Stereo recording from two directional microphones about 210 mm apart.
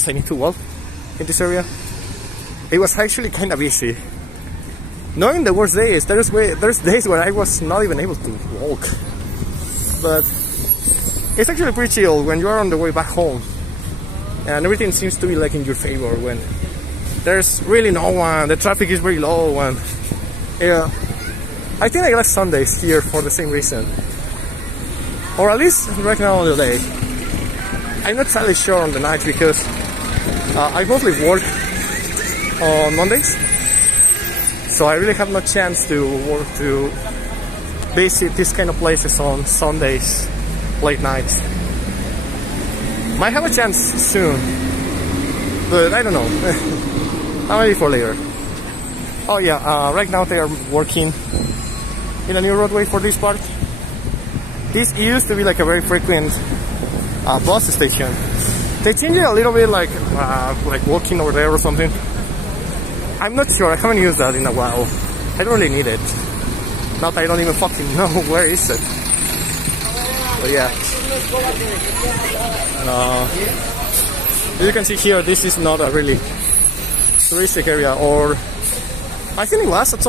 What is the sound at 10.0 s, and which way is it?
Speech, 15° left (ahead or behind).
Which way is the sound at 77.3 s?
15° left (ahead or behind).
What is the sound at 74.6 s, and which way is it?
Speech, 20° left (ahead or behind).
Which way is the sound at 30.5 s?
20° left (ahead or behind).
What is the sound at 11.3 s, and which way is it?
Speech, 5° left (ahead or behind).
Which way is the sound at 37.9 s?
15° left (ahead or behind).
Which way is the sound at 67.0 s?
15° left (ahead or behind).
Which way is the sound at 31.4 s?
55° left (ahead or behind).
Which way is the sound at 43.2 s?
10° left (ahead or behind).